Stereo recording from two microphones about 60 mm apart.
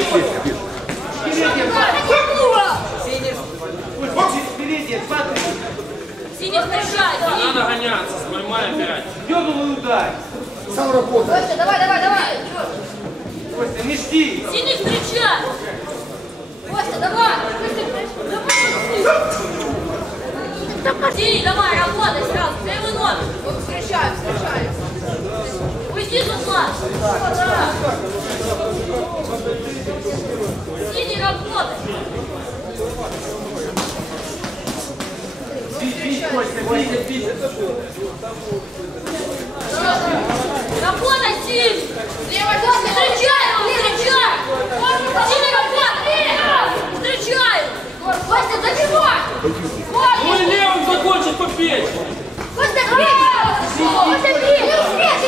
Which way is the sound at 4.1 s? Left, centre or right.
Centre.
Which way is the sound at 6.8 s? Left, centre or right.
Centre.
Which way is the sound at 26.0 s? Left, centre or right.
Centre.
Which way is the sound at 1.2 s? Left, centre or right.
Centre.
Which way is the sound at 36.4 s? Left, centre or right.
Centre.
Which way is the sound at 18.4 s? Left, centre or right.
Centre.